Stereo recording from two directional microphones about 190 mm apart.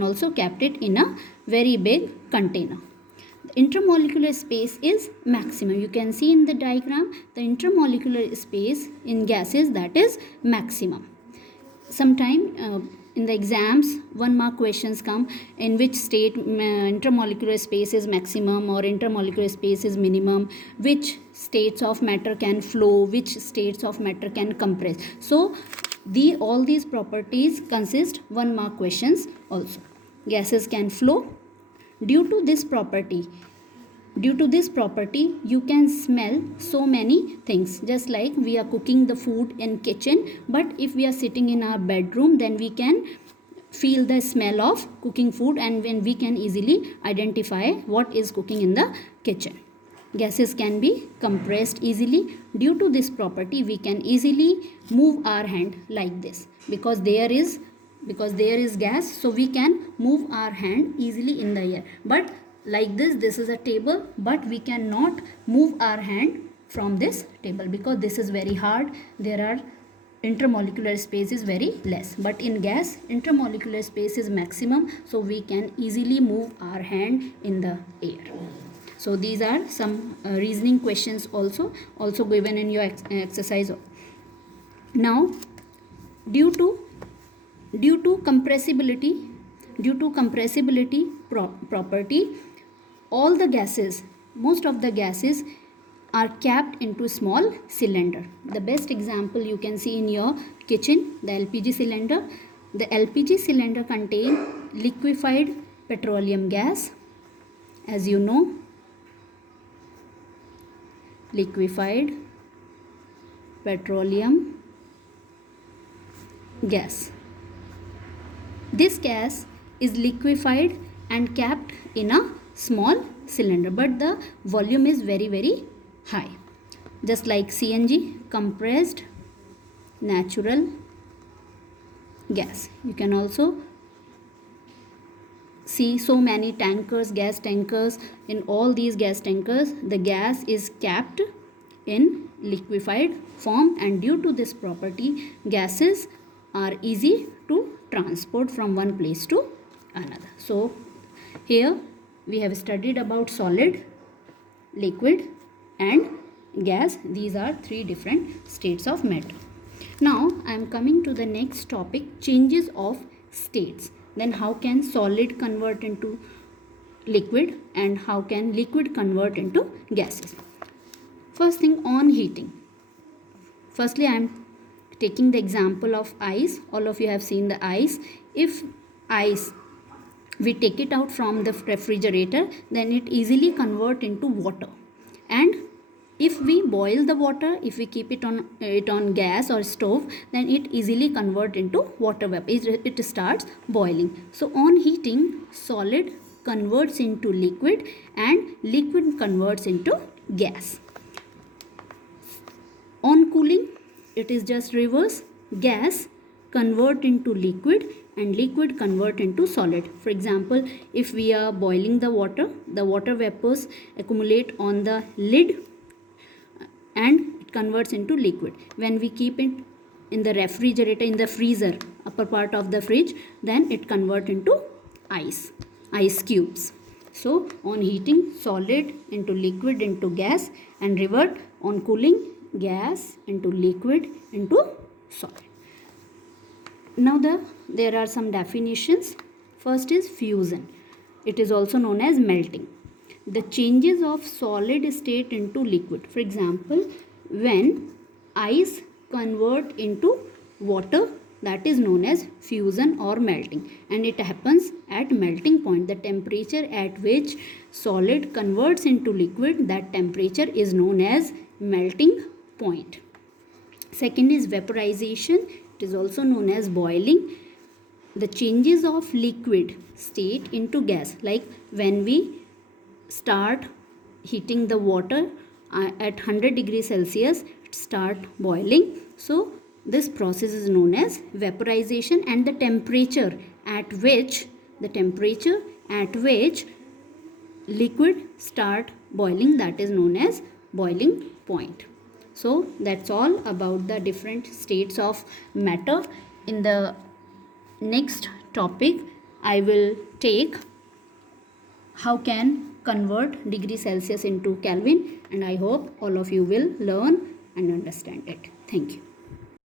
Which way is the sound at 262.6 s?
55° left (ahead or behind).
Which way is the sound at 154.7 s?
45° left (ahead or behind).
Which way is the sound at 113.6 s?
55° left (ahead or behind).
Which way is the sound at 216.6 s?
55° left (ahead or behind).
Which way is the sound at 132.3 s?
55° left (ahead or behind).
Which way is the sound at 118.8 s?
55° left (ahead or behind).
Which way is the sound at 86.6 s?
55° left (ahead or behind).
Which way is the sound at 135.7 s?
55° left (ahead or behind).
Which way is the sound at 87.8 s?
55° left (ahead or behind).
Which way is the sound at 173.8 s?
55° left (ahead or behind).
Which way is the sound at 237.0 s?
50° left (ahead or behind).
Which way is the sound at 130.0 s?
55° left (ahead or behind).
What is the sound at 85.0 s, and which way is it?
A woman's voice, 55° left (ahead or behind).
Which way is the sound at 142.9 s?
50° left (ahead or behind).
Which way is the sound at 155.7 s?
55° left (ahead or behind).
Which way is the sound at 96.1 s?
55° left (ahead or behind).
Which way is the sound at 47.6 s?
50° left (ahead or behind).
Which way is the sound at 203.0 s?
55° left (ahead or behind).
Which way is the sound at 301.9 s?
35° left (ahead or behind).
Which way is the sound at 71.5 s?
50° left (ahead or behind).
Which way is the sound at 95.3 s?
55° left (ahead or behind).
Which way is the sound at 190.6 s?
60° left (ahead or behind).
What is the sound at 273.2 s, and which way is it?
A woman's voice, 55° left (ahead or behind).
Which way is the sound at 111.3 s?
55° left (ahead or behind).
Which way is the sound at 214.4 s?
55° left (ahead or behind).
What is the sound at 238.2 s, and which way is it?
Speech, 50° left (ahead or behind).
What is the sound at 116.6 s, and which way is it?
A woman's voice, 55° left (ahead or behind).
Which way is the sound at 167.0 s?
55° left (ahead or behind).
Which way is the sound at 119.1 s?
55° left (ahead or behind).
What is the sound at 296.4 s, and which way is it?
A woman's voice, 25° left (ahead or behind).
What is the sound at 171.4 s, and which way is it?
A woman's voice, 55° left (ahead or behind).